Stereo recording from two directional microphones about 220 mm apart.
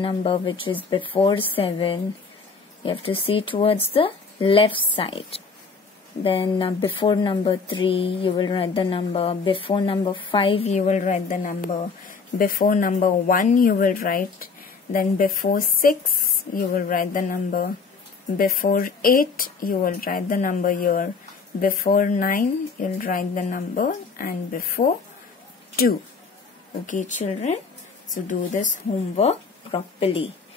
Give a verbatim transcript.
number which is before seven, you have to see towards the left side. Then uh, before number three, you will write the number. Before number five, you will write the number. Before number one, you will write. Then before six, you will write the number. Before eight, you will write the number here. Before nine, you will write the number. And before two. Okay, children. So do this homework properly.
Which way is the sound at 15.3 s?
40° left (ahead or behind).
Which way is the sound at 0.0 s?
25° left (ahead or behind).